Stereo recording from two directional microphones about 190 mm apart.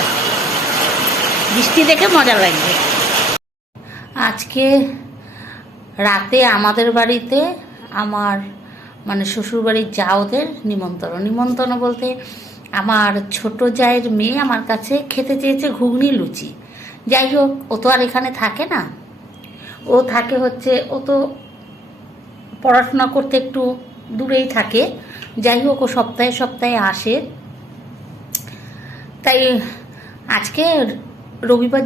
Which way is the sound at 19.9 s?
15° left (ahead or behind).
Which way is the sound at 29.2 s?
15° left (ahead or behind).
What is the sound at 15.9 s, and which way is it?
A woman's voice, 15° left (ahead or behind).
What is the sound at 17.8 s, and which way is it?
A woman's voice, 15° left (ahead or behind).